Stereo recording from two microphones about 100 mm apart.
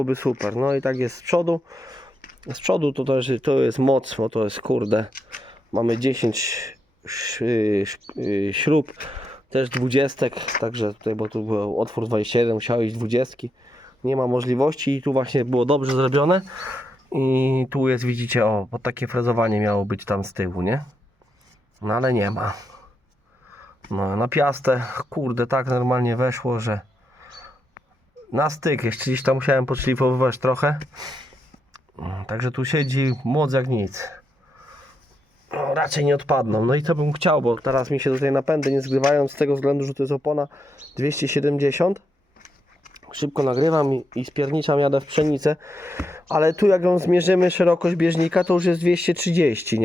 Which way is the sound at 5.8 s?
45° right (ahead or behind).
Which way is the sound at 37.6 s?
40° right (ahead or behind).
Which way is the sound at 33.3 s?
40° right (ahead or behind).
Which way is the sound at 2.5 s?
45° right (ahead or behind).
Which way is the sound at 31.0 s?
45° right (ahead or behind).